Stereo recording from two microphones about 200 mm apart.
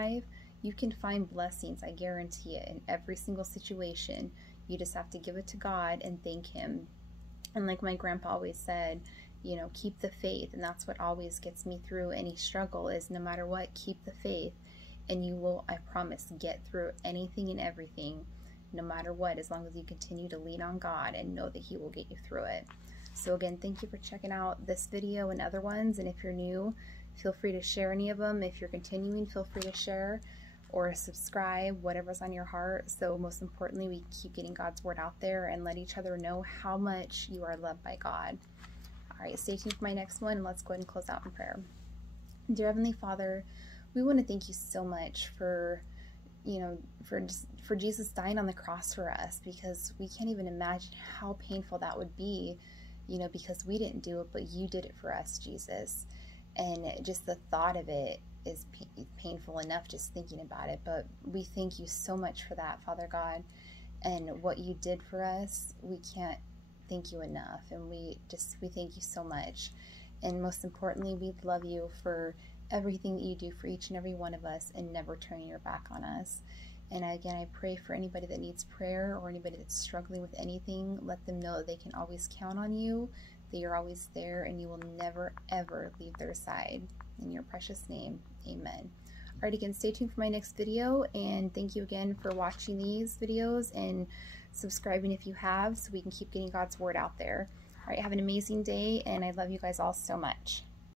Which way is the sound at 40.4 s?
20° right (ahead or behind).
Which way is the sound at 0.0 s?
20° right (ahead or behind).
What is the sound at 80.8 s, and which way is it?
Speech, 20° right (ahead or behind).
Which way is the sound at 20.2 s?
15° right (ahead or behind).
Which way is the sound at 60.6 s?
20° right (ahead or behind).